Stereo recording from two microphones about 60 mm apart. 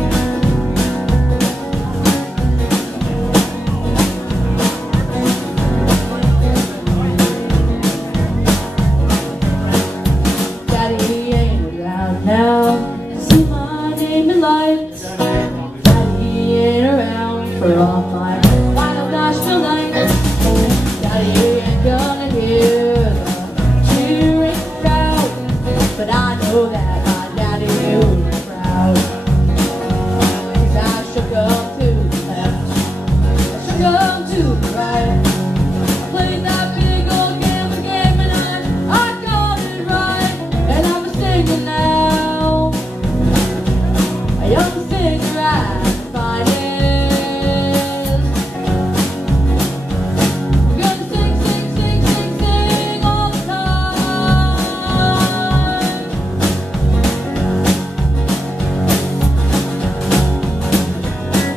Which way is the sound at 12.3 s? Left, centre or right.
Left.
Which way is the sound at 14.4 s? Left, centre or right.
Left.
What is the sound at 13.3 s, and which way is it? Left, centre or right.
Music, centre.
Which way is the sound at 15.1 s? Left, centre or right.
Left.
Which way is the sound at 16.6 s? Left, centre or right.
Left.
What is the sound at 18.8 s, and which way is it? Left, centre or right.
Music, left.